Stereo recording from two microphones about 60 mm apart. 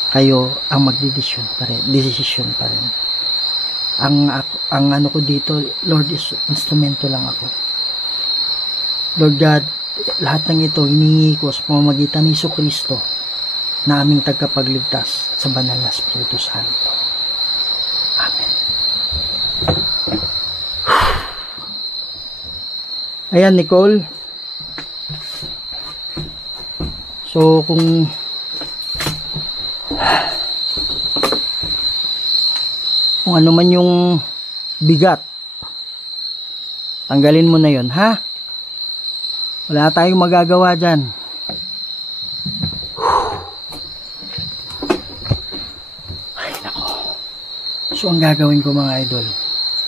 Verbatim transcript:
kayo ang magdedesisyon pa rin, decision pa rin. Ang, ang ano ko dito, Lord, is instrumento lang ako. Lord God, lahat ng ito, hinihingi ko sa pamamagitan ni Jesucristo na aming tagapagligtas sa banal na Espiritu Santo. Amen. Ayan, Nicole. So, kung kung ano man yung bigat, tanggalin mo na yon, ha? Wala tayong magagawa dyan. Ay, nako. So, ang gagawin ko, mga idol,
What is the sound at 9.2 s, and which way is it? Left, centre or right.
Cricket, centre.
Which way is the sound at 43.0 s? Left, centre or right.
Left.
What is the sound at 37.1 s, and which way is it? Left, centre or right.
Speech, centre.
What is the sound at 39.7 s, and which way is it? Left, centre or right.
Speech, left.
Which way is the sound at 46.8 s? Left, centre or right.
Centre.